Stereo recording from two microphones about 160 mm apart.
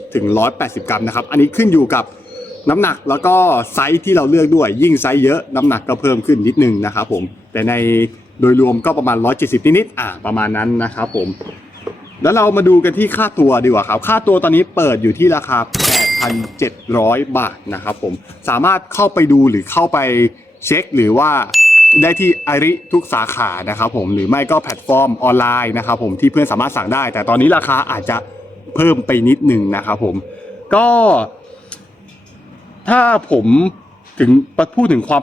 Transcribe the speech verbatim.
ถึงหนึ่งร้อยแปดสิบกรัมนะครับอันนี้ขึ้นอยู่กับน้ำหนักแล้วก็ไซส์ที่เราเลือกด้วยยิ่งไซส์เยอะน้ำหนักก็เพิ่มขึ้นนิดนึงนะครับผมแต่ในโดยรวมก็ประมาณหนึ่งร้อยเจ็ดสิบนิดๆอ่าประมาณนั้นนะครับผมแล้วเรามาดูกันที่ค่าตัวดีกว่าครับค่าตัวตอนนี้เปิดอยู่ที่ราคา แปดพันเจ็ดร้อย บาทนะครับผมสามารถเข้าไปดูหรือเข้าไปเช็คหรือว่าได้ที่อาริทุกสาขานะครับผมหรือไม่ก็แพลตฟอร์มออนไลน์นะครับผมที่เพื่อนสามารถสั่งได้แต่ตอนนี้ราคาอาจจะเพิ่มไปนิดนึงนะครับผมก็ถ้าผมถึงพูดถึงความ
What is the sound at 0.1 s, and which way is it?
A man's voice, 15° left (ahead or behind).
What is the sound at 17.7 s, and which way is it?
Speech, 15° left (ahead or behind).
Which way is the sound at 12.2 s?
15° left (ahead or behind).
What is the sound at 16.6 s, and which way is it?
A man's voice, 15° left (ahead or behind).